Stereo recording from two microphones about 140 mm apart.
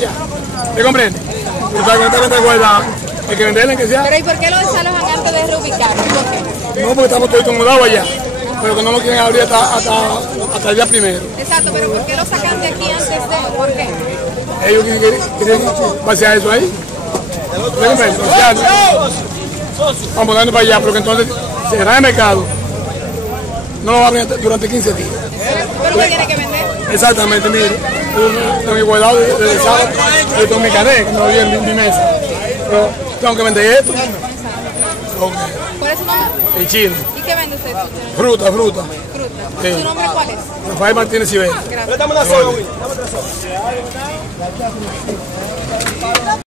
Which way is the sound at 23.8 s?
5° left (ahead or behind).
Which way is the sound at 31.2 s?
35° right (ahead or behind).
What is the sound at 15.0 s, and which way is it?
Speech, 20° left (ahead or behind).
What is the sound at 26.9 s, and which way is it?
Speech, 20° left (ahead or behind).